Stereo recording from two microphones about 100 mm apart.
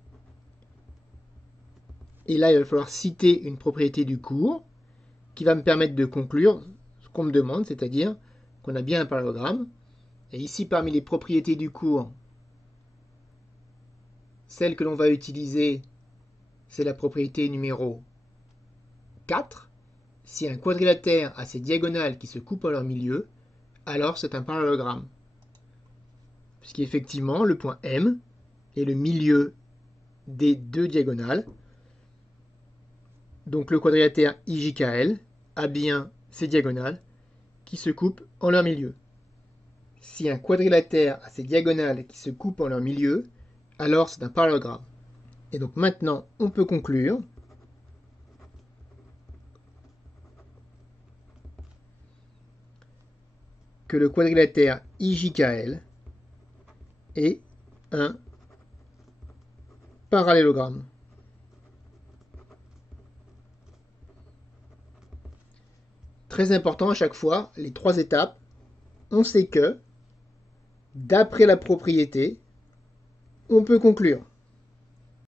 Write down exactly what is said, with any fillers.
Et là, il va falloir citer une propriété du cours qui va me permettre de conclure ce qu'on me demande, c'est-à-dire qu'on a bien un parallélogramme. Et ici, parmi les propriétés du cours, celle que l'on va utiliser, c'est la propriété numéro quatre. Si un quadrilatère a ses diagonales qui se coupent à leur milieu, alors c'est un parallélogramme. Puisqu'effectivement, le point M est le milieu des deux diagonales. Donc le quadrilatère I J K L a bien ses diagonales qui se coupent en leur milieu. Si un quadrilatère a ses diagonales qui se coupent en leur milieu, alors c'est un parallélogramme. Et donc maintenant, on peut conclure que le quadrilatère I J K L est un parallélogramme. Très important à chaque fois, les trois étapes, on sait que, d'après la propriété, on peut conclure.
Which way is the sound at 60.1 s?
10° left (ahead or behind).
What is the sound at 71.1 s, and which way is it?
Speech, 30° left (ahead or behind).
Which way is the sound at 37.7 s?
10° left (ahead or behind).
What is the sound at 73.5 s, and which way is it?
Speech, 30° left (ahead or behind).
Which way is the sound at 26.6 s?
10° left (ahead or behind).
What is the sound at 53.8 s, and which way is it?
Speech, 10° left (ahead or behind).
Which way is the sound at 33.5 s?
10° left (ahead or behind).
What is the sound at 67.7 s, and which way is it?
Speech, 30° left (ahead or behind).